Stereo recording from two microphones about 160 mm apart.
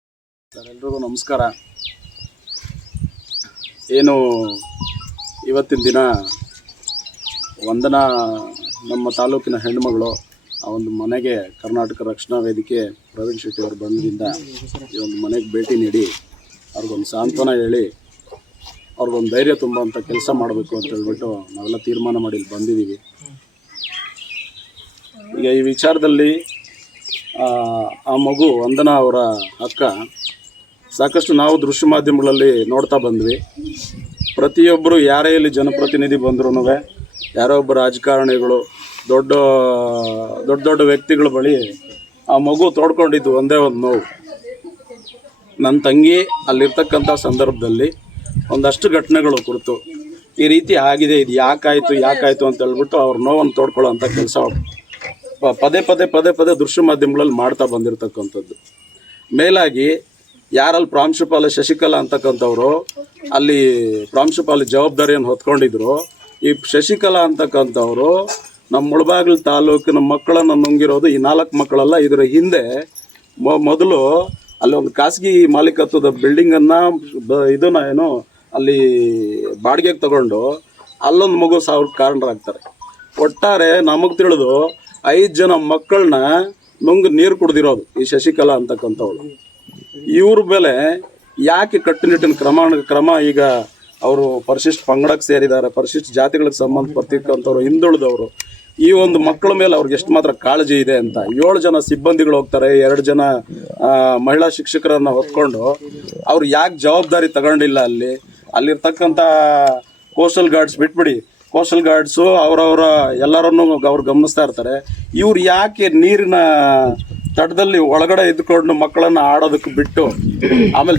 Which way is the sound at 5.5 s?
10° left (ahead or behind).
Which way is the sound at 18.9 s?
10° left (ahead or behind).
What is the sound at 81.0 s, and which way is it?
Speech, 15° left (ahead or behind).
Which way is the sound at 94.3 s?
10° left (ahead or behind).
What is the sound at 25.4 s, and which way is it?
Speech, 5° left (ahead or behind).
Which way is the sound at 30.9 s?
5° left (ahead or behind).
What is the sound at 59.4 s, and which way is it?
Speech, 5° left (ahead or behind).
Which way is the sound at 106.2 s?
10° left (ahead or behind).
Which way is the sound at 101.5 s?
10° left (ahead or behind).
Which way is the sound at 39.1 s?
5° left (ahead or behind).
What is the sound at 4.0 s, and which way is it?
Speech, 10° left (ahead or behind).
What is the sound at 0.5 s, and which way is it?
Speech, 5° left (ahead or behind).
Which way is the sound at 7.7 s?
10° left (ahead or behind).